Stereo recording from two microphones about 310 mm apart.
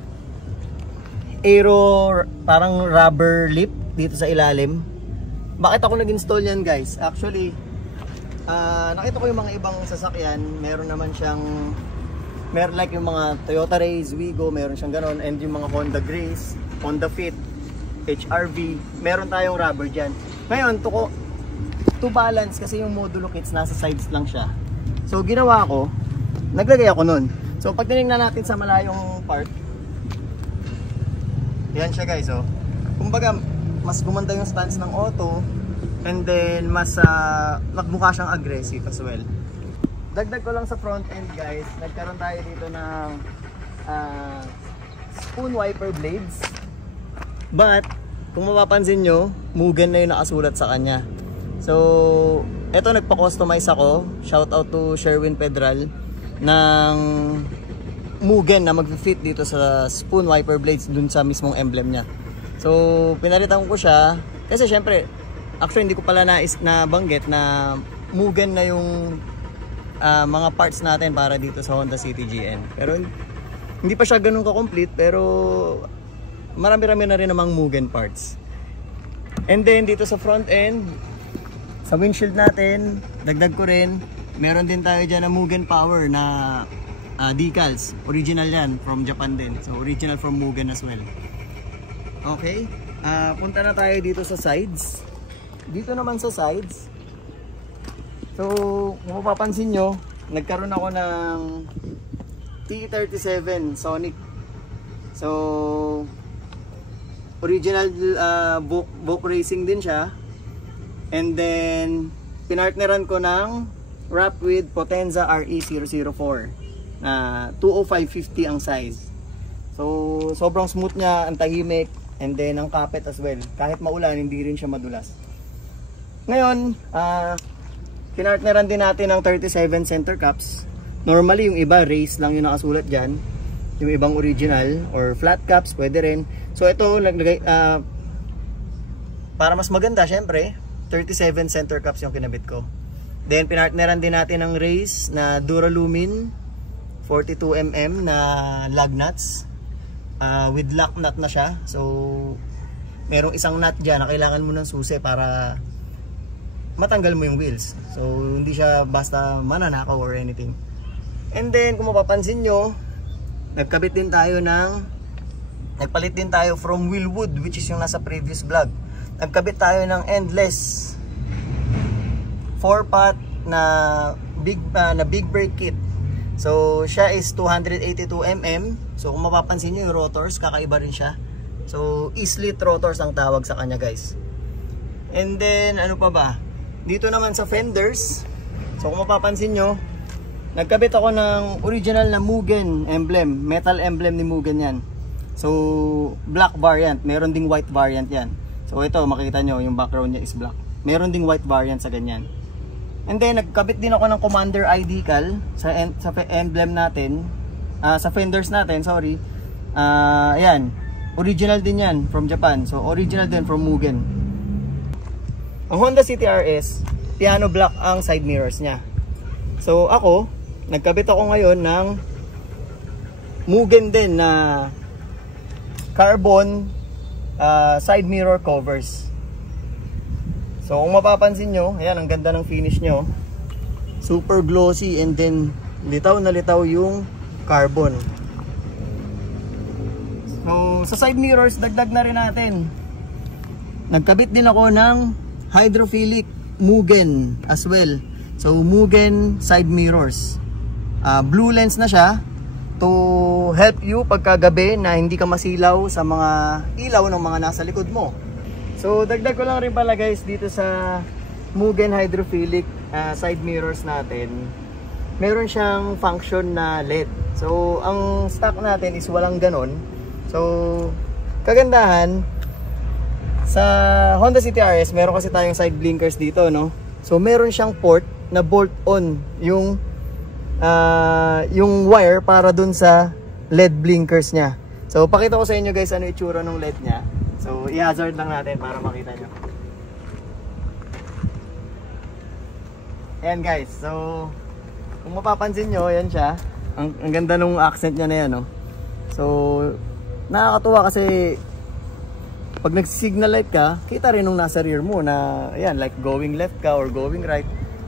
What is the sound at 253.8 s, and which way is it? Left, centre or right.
Speech, centre.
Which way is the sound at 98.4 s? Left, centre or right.
Centre.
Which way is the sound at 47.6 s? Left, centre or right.
Left.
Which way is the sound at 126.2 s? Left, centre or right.
Centre.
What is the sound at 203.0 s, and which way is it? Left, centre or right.
A man's voice, right.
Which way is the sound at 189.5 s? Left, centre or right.
Right.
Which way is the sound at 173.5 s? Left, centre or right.
Centre.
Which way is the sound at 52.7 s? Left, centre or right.
Centre.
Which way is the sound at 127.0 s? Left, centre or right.
Centre.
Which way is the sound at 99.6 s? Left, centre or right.
Centre.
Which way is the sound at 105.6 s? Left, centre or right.
Centre.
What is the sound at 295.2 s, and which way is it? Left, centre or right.
Speech, centre.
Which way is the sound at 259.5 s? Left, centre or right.
Centre.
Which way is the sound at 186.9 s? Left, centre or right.
Right.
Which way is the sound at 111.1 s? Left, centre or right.
Centre.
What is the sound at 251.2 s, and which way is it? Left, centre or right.
Speech, right.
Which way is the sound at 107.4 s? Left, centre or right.
Centre.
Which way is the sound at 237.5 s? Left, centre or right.
Centre.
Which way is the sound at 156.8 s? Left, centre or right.
Right.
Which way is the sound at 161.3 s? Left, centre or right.
Right.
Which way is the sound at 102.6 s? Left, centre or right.
Centre.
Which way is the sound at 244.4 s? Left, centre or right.
Right.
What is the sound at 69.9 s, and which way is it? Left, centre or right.
Speech, centre.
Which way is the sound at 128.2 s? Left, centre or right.
Centre.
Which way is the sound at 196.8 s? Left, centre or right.
Right.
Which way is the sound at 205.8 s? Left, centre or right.
Centre.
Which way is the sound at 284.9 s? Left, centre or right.
Centre.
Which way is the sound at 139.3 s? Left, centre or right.
Right.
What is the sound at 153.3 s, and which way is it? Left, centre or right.
A man's voice, right.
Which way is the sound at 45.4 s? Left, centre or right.
Centre.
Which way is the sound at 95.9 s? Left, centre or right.
Centre.